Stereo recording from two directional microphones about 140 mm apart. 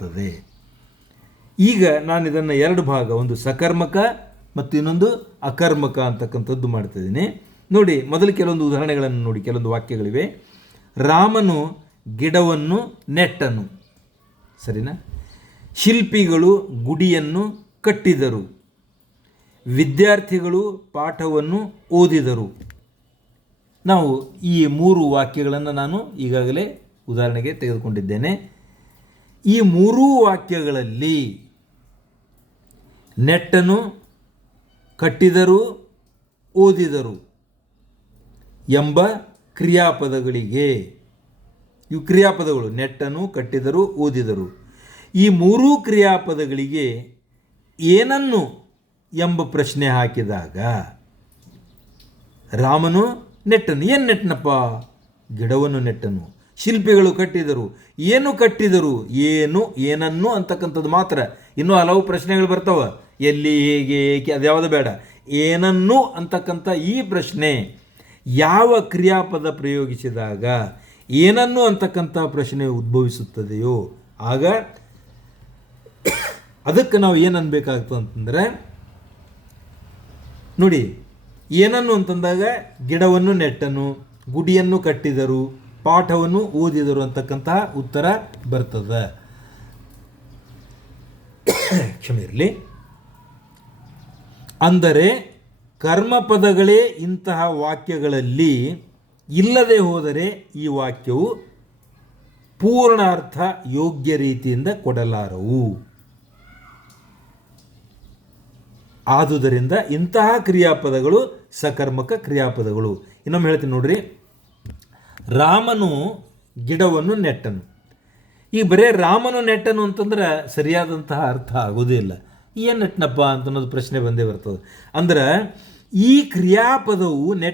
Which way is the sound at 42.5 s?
25° right (ahead or behind).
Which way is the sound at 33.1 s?
30° right (ahead or behind).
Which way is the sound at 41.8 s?
25° right (ahead or behind).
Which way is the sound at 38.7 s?
30° right (ahead or behind).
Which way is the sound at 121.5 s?
40° right (ahead or behind).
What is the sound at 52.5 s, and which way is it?
Speech, 20° right (ahead or behind).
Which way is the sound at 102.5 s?
15° right (ahead or behind).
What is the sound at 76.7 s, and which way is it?
A man's voice, 30° right (ahead or behind).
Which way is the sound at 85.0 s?
25° right (ahead or behind).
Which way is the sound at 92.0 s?
15° right (ahead or behind).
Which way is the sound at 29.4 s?
25° right (ahead or behind).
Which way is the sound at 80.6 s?
20° right (ahead or behind).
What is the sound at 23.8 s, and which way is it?
Speech, 25° right (ahead or behind).